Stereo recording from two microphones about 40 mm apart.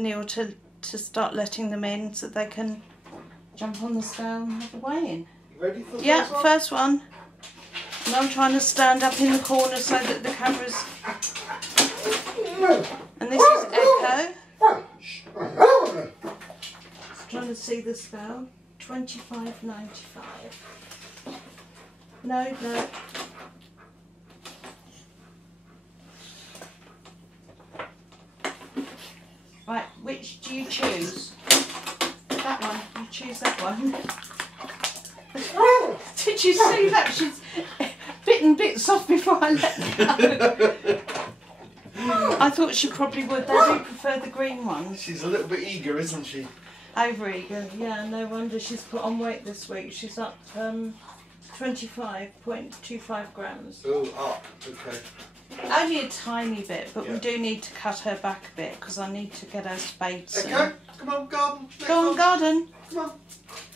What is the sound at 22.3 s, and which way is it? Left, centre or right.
Speech, centre.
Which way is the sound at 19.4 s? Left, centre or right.
Right.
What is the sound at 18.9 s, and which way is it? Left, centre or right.
A woman's voice, centre.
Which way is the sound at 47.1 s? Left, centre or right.
Centre.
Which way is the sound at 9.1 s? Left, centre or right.
Centre.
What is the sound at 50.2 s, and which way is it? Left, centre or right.
Speech, centre.